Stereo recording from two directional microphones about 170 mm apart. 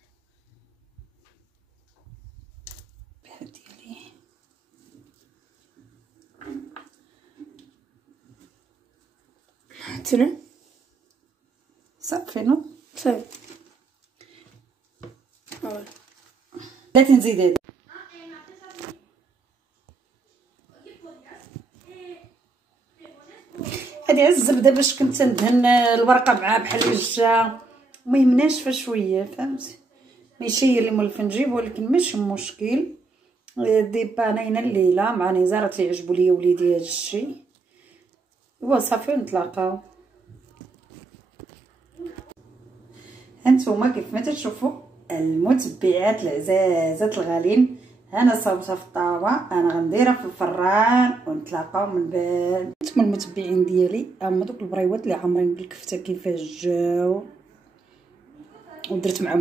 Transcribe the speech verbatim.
Pedili. Tira. صفي نو صفي لا تنزيد هذه الزبده باش كنت ندهن الورقه مع بحال الجا المهم ناشفه شويه فهمتي ماشي هي اللي مولفه نجيب ولكن ماشي مشكل. ديبانينا الليله مع نزار تيعجبوا ليا وليدي هذا الشيء وصافي نتلاقاو. هانتوما كيف ما تشوفوا المتبعات العزازات الغالين انا صاوبتها في الطاوه انا غنديرها في الفران ونتلاقاو من بعد. نتوما المتبعين ديالي هما دوك البريوات اللي عامرين بالكفته كيفاش جاو ودرت معهم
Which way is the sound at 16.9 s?
30° right (ahead or behind).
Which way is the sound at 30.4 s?
15° right (ahead or behind).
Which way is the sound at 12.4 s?
25° right (ahead or behind).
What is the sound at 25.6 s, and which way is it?
Speech, 5° right (ahead or behind).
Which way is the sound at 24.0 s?
15° right (ahead or behind).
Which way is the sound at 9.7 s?
5° left (ahead or behind).